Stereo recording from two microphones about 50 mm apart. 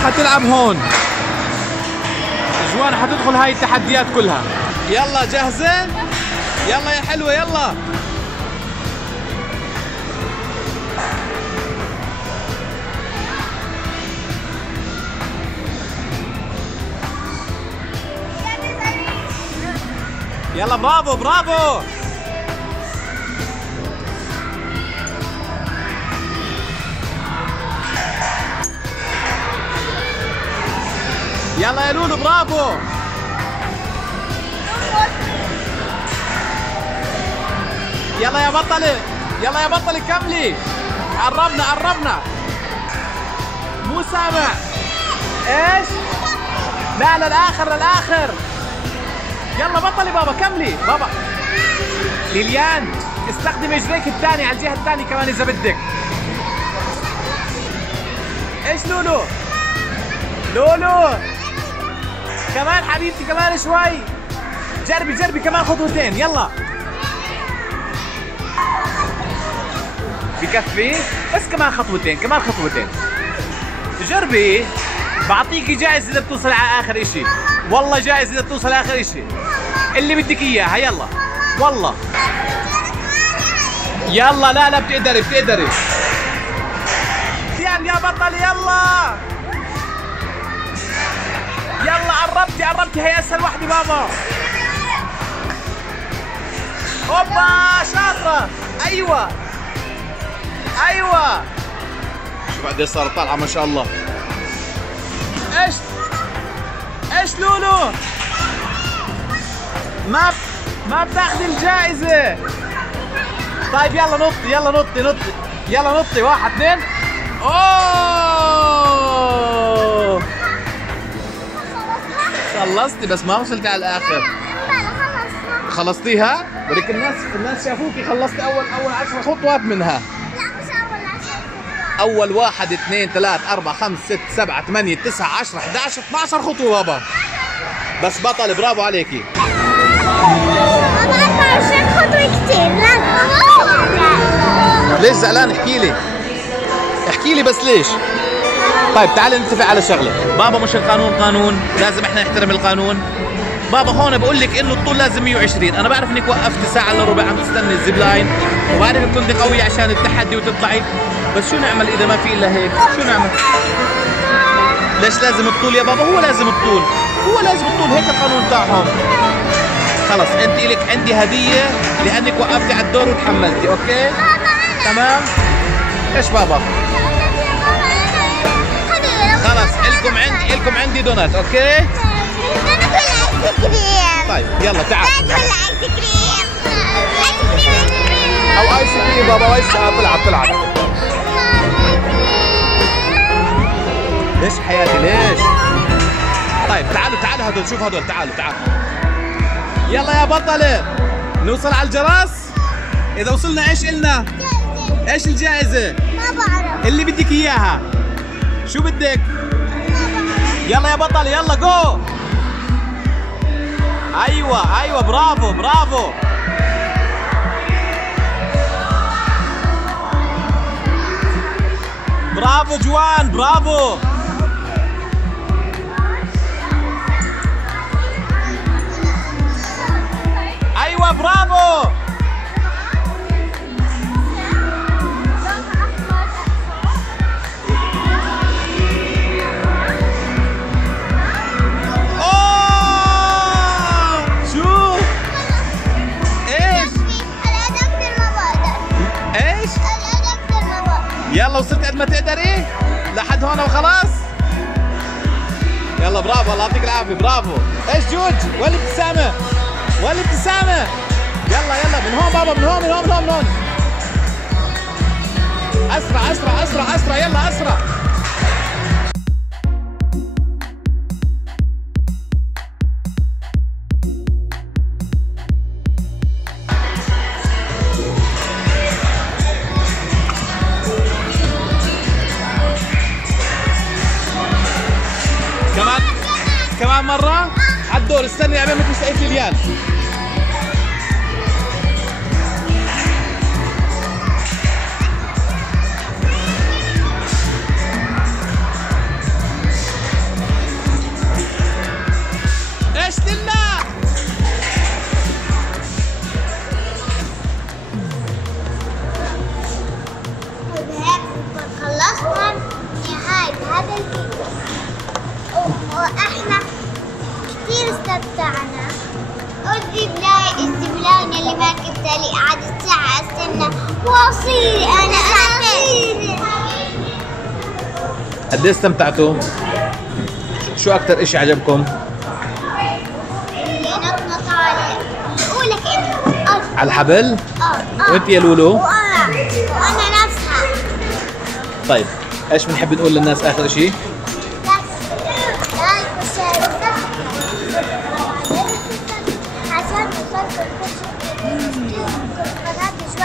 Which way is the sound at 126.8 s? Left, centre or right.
Centre.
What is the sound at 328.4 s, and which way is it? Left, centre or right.
Speech, left.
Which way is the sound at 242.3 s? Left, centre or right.
Centre.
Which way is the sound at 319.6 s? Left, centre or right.
Centre.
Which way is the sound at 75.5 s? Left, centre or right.
Right.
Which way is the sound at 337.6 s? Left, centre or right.
Centre.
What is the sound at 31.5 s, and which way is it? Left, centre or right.
Speech, centre.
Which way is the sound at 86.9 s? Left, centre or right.
Centre.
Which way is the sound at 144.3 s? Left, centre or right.
Right.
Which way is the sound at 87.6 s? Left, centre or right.
Right.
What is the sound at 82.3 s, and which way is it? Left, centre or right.
A child's voice, centre.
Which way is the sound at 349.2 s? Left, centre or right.
Centre.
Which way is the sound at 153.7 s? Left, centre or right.
Centre.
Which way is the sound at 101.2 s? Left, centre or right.
Right.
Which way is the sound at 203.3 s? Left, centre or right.
Centre.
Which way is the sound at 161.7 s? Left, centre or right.
Centre.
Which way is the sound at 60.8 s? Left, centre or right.
Centre.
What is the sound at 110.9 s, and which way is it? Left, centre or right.
Speech, right.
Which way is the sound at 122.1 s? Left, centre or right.
Centre.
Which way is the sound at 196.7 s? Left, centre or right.
Right.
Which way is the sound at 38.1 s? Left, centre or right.
Centre.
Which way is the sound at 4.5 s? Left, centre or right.
Centre.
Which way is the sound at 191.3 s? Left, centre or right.
Centre.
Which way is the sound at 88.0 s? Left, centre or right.
Right.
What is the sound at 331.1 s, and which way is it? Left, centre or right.
Speech, left.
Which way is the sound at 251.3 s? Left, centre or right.
Centre.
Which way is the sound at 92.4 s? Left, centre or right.
Right.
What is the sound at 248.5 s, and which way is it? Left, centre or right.
Music, centre.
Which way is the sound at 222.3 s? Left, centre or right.
Centre.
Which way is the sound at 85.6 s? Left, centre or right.
Centre.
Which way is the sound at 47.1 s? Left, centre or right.
Right.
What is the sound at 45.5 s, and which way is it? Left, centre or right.
A child's voice, right.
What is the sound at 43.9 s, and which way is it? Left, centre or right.
Speech, right.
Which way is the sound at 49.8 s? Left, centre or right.
Right.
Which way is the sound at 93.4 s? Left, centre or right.
Centre.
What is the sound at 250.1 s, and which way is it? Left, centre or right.
Music, centre.